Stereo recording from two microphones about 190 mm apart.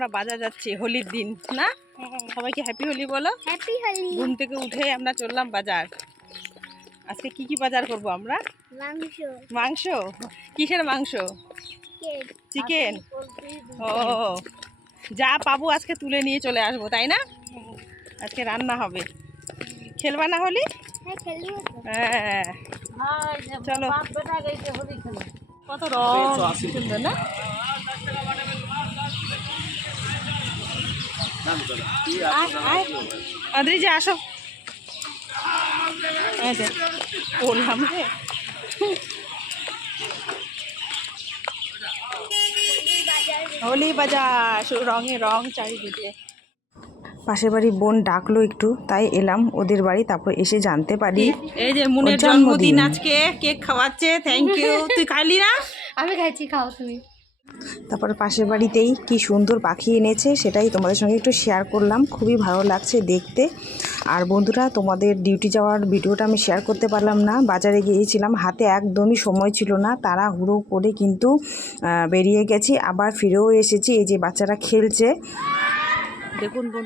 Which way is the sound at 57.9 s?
15° left (ahead or behind).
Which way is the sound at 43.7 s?
15° right (ahead or behind).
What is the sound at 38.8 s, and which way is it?
Speech, 5° right (ahead or behind).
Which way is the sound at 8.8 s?
20° right (ahead or behind).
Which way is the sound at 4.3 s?
5° right (ahead or behind).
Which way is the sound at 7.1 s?
Centre (ahead or behind).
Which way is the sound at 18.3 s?
5° right (ahead or behind).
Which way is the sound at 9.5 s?
5° right (ahead or behind).